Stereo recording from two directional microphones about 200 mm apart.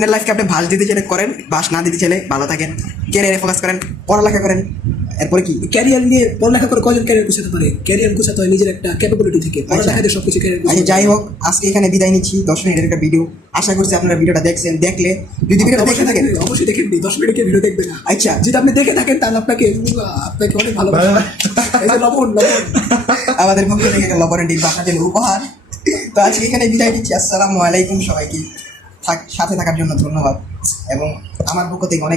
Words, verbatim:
লাইফকে আপনি ভাস দিতে চাইলে করেন, ভাস না দিতে চাইলে ভালো থাকেন, ক্যারিয়ারে ফোকাস করেন, পড়ালেখা করেন। এরপরে কি ক্যারিয়ার নিয়ে পড়ালেখা করে কজন ক্যারিয়ার গুছাতে পারে? ক্যারিয়ার গুছাতে হয় নিজের একটা ক্যাপাবিলিটি থেকে, পড়ালেখা দিয়ে সব কিছু ক্যারিয়ার। আচ্ছা যাই হোক, আজকে এখানে বিদায় নিচ্ছি। দশ মিনিটের একটা ভিডিও, আশা করছি আপনারা ভিডিওটা দেখছেন। দেখলে যদি ভিডিওটা দেখে থাকেন অবশ্যই দেখেন, দশ মিনিটের ভিডিও দেখবেন। আচ্ছা যদি আপনি দেখে থাকেন তাহলে আপনাকে আপনাকে অনেক ভালোবাসা। এই যে লবণ লবণ আমাদের পক্ষ থেকে লবণের ডিম বাসার জন্য উপহার। তো আজকে এখানে বিদায় দিচ্ছি। আসসালামু আলাইকুম। সবাইকে সাথে থাকার জন্য ধন্যবাদ এবং আমার পক্ষ থেকে অনেক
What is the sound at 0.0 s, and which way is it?
Speech, centre (ahead or behind).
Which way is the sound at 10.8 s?
Centre (ahead or behind).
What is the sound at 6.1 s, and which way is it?
Speech, 20° left (ahead or behind).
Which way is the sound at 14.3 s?
Centre (ahead or behind).